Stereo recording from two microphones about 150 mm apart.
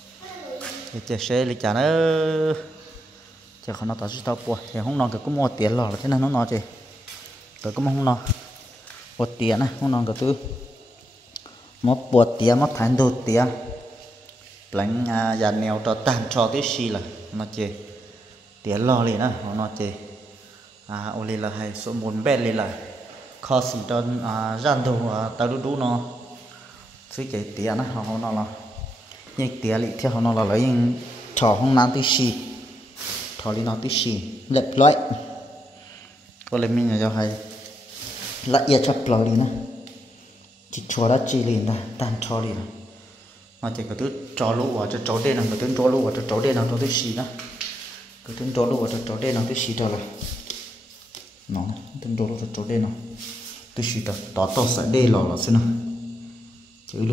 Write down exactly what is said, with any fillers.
thì xe thì chả nó chả không nó tao chỉ tao bùa thì không nó cái có một tiền lò là thế nào nó nó chị cái có không nó một tiền này không nó cái thứ một bùa tiền một thành đồ tiền lạnh già nèo cho tàn cho cái gì là nó chị tiền lò liền á nó chị à ô là hay số muốn bé lên là khó xí đơn răn đồ tao đu đu nó suy chạy tiền á họ nó là nhưng tiền lì theo họ nó là lấy trò không nán tí xì trò đi nó tí xì lẹp loại có lẽ mình là cho hay lại ia chập lò đi nữa chỉ trò đã chỉ liền là tan trò liền mà chỉ có thứ trò lũ và trò đen là có thứ trò lũ và trò đen là trò tí xì đó có thứ trò lũ và trò đen là tí xì đó là nó thứ trò lũ và trò đen là tí xì đó tỏ tỏ sẽ đê lò là xem nào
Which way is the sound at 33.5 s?
35° left (ahead or behind).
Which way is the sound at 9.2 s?
30° left (ahead or behind).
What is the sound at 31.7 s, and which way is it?
A man's voice, 30° left (ahead or behind).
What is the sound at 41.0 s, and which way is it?
Speech, 50° left (ahead or behind).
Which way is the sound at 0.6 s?
5° left (ahead or behind).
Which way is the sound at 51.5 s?
85° left.